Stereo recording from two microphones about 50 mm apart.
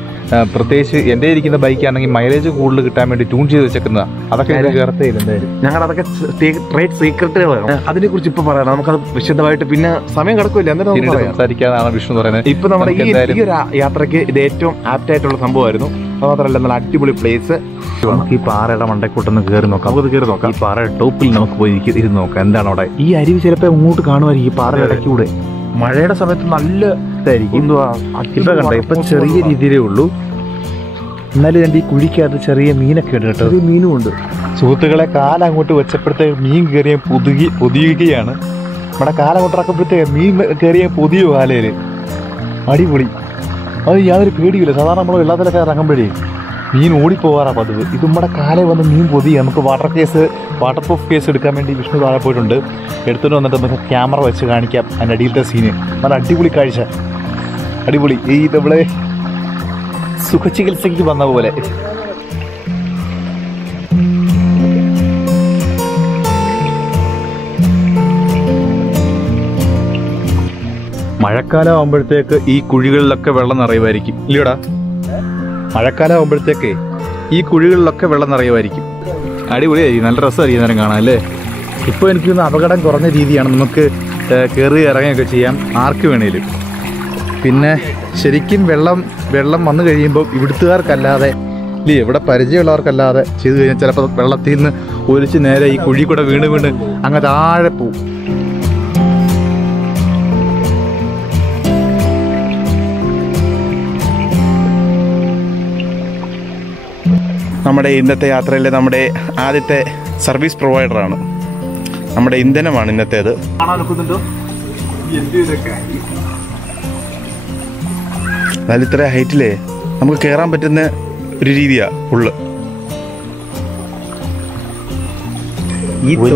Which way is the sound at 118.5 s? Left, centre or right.
Centre.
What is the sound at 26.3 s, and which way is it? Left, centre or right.
Speech, centre.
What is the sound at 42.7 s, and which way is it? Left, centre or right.
Speech, centre.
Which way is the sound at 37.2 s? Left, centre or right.
Centre.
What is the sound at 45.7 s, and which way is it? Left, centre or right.
Speech, right.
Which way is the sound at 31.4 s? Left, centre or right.
Centre.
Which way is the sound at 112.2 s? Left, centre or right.
Centre.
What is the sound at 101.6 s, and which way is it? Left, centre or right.
Music, centre.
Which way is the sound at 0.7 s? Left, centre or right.
Centre.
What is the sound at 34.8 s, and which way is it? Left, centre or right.
Speech, centre.